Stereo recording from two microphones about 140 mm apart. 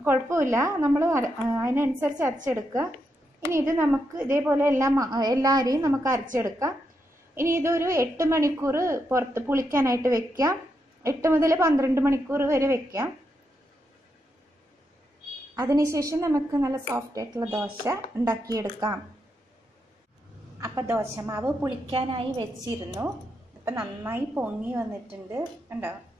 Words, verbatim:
കുഴപ്പമില്ല, നമ്മൾ അതിനനുസരിച്ച് അരച്ചെടുക്കുക. ഇനി ഇത് നമുക്ക് ഇതേപോലെ എല്ലാം എല്ലാ അരിയും നമുക്ക് അരച്ചെടുക്കാം. ഇനി ഇതൊരു എട്ട് മണിക്കൂർ പുറത്ത് പുളിക്കാനായിട്ട് വെക്കാം. എട്ട് മുതൽ പന്ത്രണ്ട് മണിക്കൂർ വരെ വെക്കാം. അതിനുശേഷം നമുക്ക് നല്ല സോഫ്റ്റ് ആയിട്ടുള്ള ദോശ ഉണ്ടാക്കിയെടുക്കാം. അപ്പം ദോശമാവ് പുളിക്കാനായി വെച്ചിരുന്നു. ഇപ്പം നന്നായി പൊങ്ങി വന്നിട്ടുണ്ട്, കണ്ടോ?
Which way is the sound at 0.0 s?
15° right (ahead or behind).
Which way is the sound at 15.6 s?
20° right (ahead or behind).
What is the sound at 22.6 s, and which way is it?
A woman's voice, 25° right (ahead or behind).